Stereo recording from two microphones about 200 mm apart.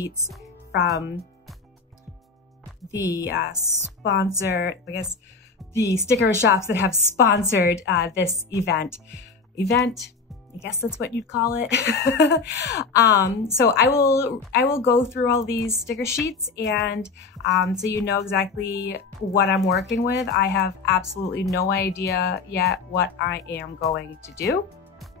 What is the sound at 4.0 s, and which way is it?
A woman's voice, 55° left (ahead or behind).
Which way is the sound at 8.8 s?
10° left (ahead or behind).